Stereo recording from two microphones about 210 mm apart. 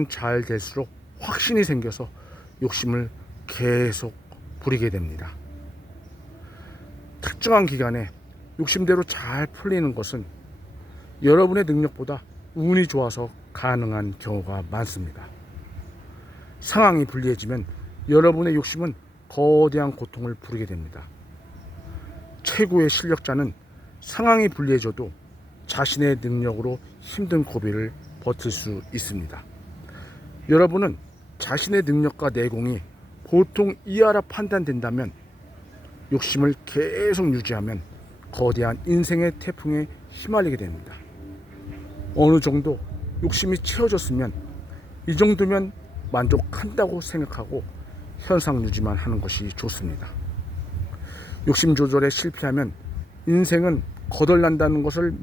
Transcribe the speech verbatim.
잘 될수록 확신이 생겨서 욕심을 계속 부리게 됩니다. 특정한 기간에 욕심대로 잘 풀리는 것은 여러분의 능력보다 운이 좋아서 가능한 경우가 많습니다. 상황이 불리해지면 여러분의 욕심은 거대한 고통을 부르게 됩니다. 최고의 실력자는 상황이 불리해져도 자신의 능력으로 힘든 고비를 버틸 수 있습니다. 여러분은 자신의 능력과 내공이 보통 이하라 판단된다면 욕심을 계속 유지하면 거대한 인생의 태풍에 휘말리게 됩니다. 어느 정도 욕심이 채워졌으면 이 정도면 만족한다고 생각하고 현상 유지만 하는 것이 좋습니다. 욕심 조절에 실패하면 인생은 거덜난다는 것을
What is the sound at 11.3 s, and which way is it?
Speech, 15° left (ahead or behind).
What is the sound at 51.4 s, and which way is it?
Speech, 10° left (ahead or behind).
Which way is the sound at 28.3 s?
20° left (ahead or behind).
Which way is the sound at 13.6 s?
15° left (ahead or behind).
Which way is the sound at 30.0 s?
15° left (ahead or behind).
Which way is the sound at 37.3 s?
10° left (ahead or behind).